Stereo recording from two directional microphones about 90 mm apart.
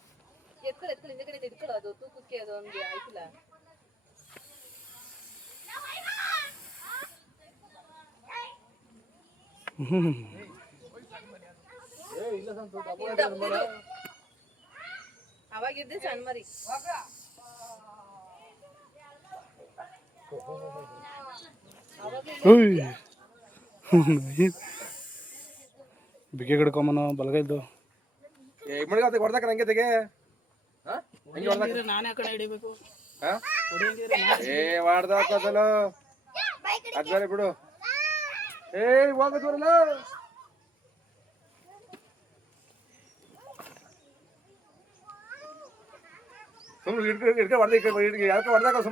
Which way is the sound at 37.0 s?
20° right (ahead or behind).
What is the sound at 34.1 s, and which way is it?
Speech, 35° right (ahead or behind).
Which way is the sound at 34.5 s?
15° right (ahead or behind).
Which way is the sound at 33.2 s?
15° right (ahead or behind).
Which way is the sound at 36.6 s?
30° right (ahead or behind).